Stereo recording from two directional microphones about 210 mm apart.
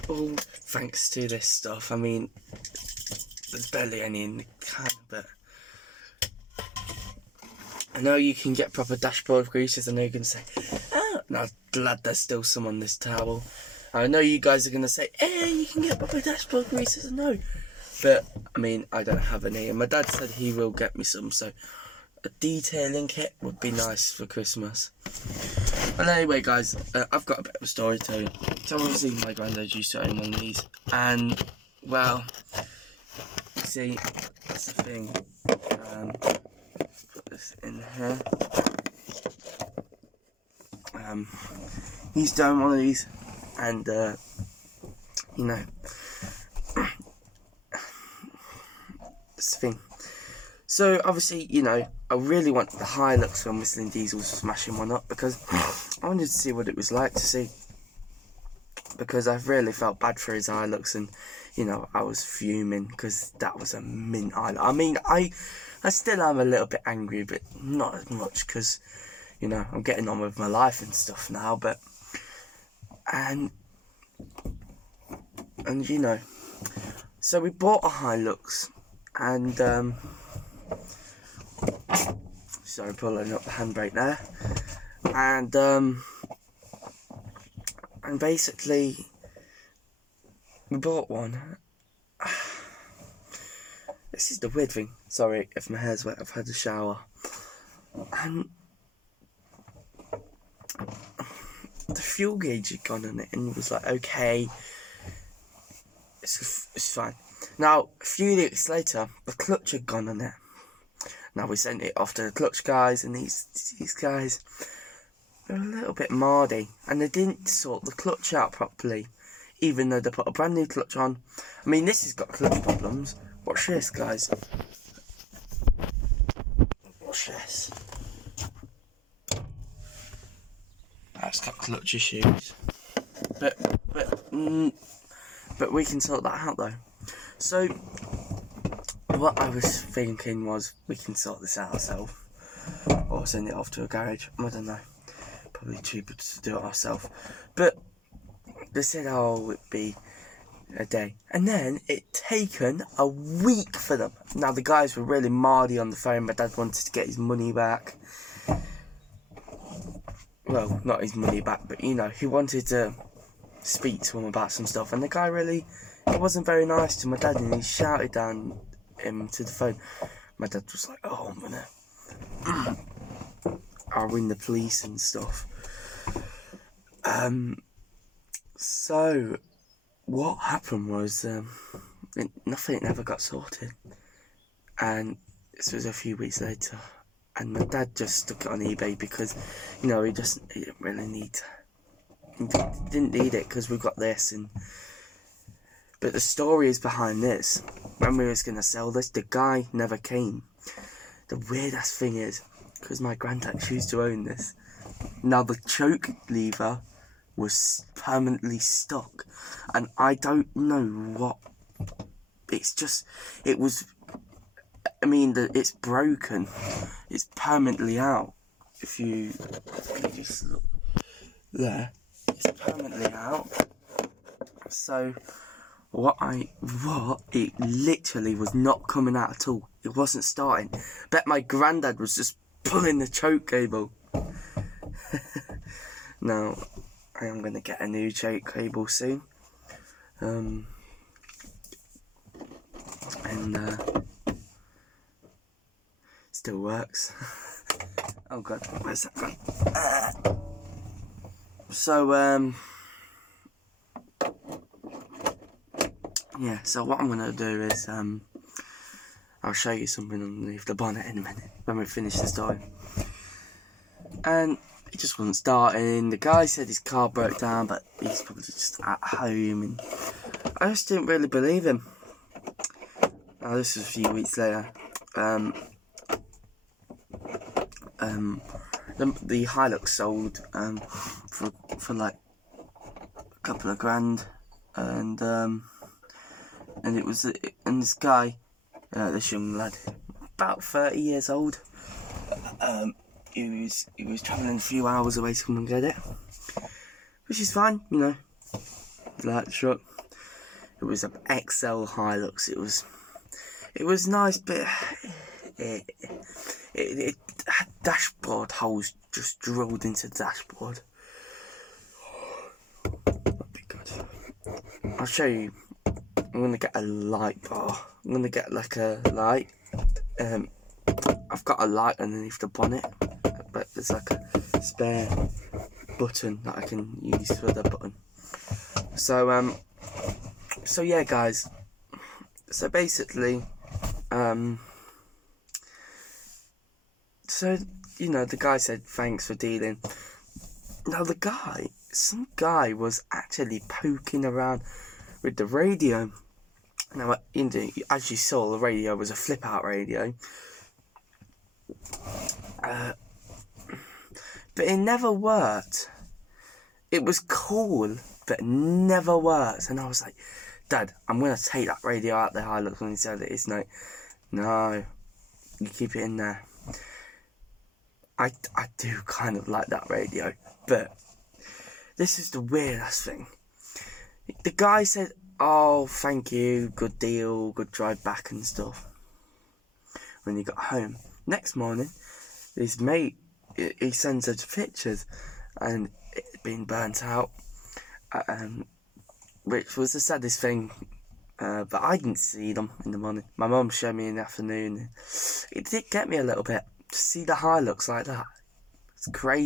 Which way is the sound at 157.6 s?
15° left (ahead or behind).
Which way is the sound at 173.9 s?
15° left (ahead or behind).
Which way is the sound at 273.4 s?
5° left (ahead or behind).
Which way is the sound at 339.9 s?
Centre (ahead or behind).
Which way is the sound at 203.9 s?
Centre (ahead or behind).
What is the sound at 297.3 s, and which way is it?
Speech, 15° left (ahead or behind).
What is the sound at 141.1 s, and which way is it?
Speech, 5° right (ahead or behind).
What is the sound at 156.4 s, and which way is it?
Speech, 15° left (ahead or behind).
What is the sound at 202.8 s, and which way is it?
Speech, 15° left (ahead or behind).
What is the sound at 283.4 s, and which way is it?
Speech, 5° right (ahead or behind).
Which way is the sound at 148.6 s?
Centre (ahead or behind).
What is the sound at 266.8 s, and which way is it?
Speech, 15° left (ahead or behind).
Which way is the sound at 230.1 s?
15° left (ahead or behind).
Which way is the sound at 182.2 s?
Centre (ahead or behind).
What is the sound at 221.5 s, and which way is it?
Speech, 25° left (ahead or behind).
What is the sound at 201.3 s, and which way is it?
Speech, centre (ahead or behind).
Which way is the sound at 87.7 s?
Centre (ahead or behind).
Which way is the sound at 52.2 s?
Centre (ahead or behind).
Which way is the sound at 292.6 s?
45° right (ahead or behind).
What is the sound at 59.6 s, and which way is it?
Speech, centre (ahead or behind).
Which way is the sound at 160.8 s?
Centre (ahead or behind).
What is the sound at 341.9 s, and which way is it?
Speech, centre (ahead or behind).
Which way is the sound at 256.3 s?
Centre (ahead or behind).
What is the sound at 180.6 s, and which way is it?
Speech, 15° left (ahead or behind).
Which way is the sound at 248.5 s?
Centre (ahead or behind).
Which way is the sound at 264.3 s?
Centre (ahead or behind).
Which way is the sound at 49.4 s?
Centre (ahead or behind).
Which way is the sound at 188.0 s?
Centre (ahead or behind).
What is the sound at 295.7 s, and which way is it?
Speech, 20° left (ahead or behind).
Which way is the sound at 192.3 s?
Centre (ahead or behind).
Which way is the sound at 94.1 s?
Centre (ahead or behind).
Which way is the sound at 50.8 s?
20° left (ahead or behind).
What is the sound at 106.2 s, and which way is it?
Speech, centre (ahead or behind).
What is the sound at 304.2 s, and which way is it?
Speech, centre (ahead or behind).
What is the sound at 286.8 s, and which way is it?
Speech, 5° right (ahead or behind).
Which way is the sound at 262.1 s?
15° left (ahead or behind).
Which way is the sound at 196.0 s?
Centre (ahead or behind).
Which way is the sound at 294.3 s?
35° right (ahead or behind).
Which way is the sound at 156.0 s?
Centre (ahead or behind).